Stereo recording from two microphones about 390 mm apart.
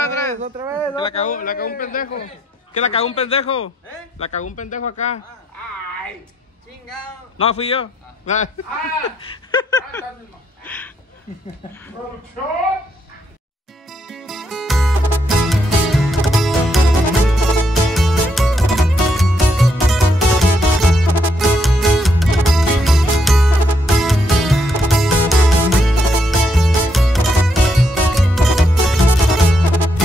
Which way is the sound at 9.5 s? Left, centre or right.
Centre.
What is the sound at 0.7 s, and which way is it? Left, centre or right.
A man's voice, centre.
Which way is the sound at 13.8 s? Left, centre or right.
Centre.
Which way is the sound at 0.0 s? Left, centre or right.
Centre.